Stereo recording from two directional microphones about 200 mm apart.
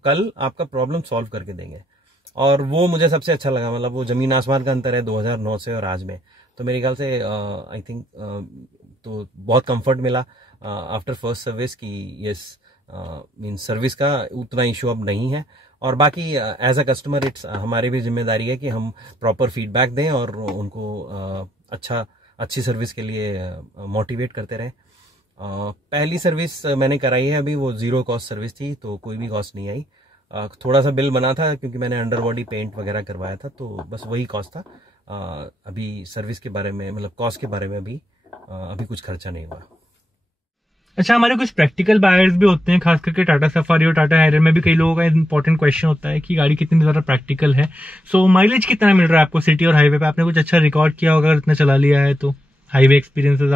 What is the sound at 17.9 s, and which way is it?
Speech, 25° right (ahead or behind).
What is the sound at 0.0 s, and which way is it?
Speech, 25° right (ahead or behind).